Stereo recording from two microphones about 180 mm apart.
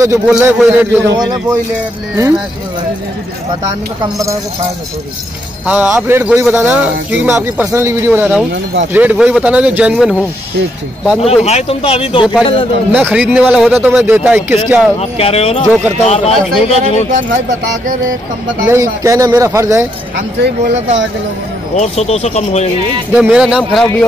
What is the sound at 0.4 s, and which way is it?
Speech, 15° right (ahead or behind).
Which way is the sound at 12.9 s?
10° right (ahead or behind).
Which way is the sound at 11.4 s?
35° left (ahead or behind).